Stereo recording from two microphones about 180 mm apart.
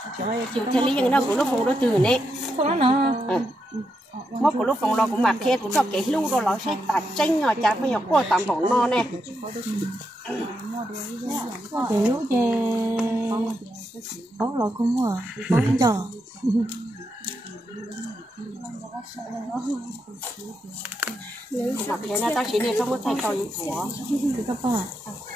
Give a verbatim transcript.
Trời chiều theo lý dân đâu của nó phòng đó từ nè không nó mất của lúc phòng lo cũng mặc khe cũng cho cái lưu rồi nó sẽ tạt tranh rồi chả bây giờ qua tạm phòng no nè kiểu về bó lo cũng à bó giò mặc khe nó ta chỉ nên không có thay tàu gì của cái các bạn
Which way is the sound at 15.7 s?
20° right (ahead or behind).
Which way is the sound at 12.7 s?
10° right (ahead or behind).